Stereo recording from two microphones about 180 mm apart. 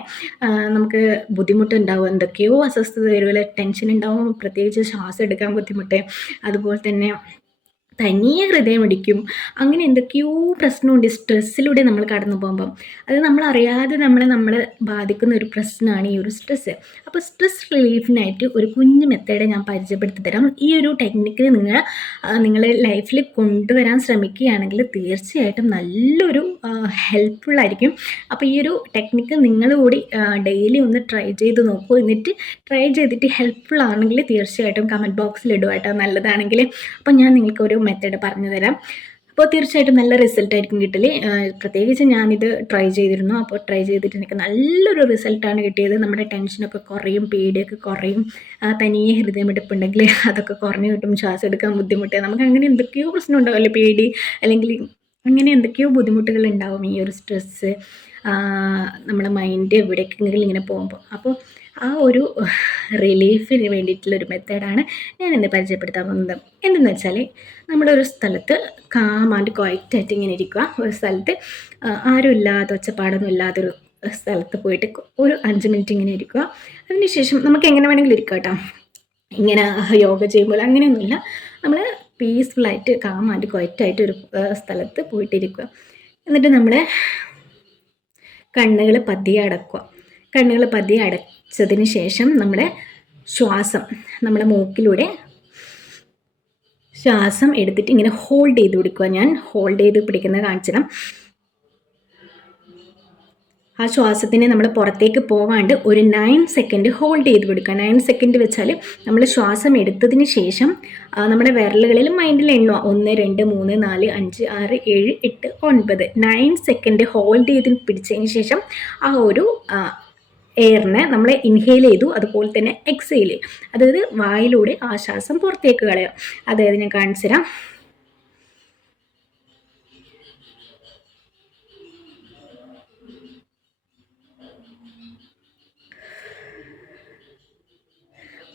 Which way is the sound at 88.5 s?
20° right (ahead or behind).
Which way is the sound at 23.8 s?
20° right (ahead or behind).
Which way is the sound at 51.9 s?
Centre (ahead or behind).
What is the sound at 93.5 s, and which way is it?
Speech, 15° right (ahead or behind).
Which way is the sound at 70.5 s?
15° right (ahead or behind).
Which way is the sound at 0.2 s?
20° right (ahead or behind).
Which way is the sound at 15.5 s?
15° right (ahead or behind).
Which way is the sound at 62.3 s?
20° right (ahead or behind).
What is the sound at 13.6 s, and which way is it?
Speech, 20° right (ahead or behind).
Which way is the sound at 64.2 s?
15° right (ahead or behind).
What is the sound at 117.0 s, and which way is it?
Speech, 20° right (ahead or behind).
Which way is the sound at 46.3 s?
20° right (ahead or behind).